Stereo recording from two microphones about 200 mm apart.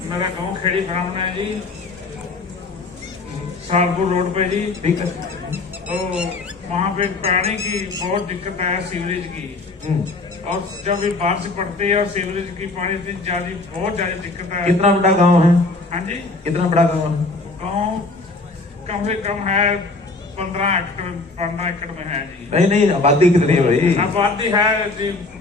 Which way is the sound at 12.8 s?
35° right (ahead or behind).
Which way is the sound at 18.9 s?
30° right (ahead or behind).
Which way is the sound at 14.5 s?
35° right (ahead or behind).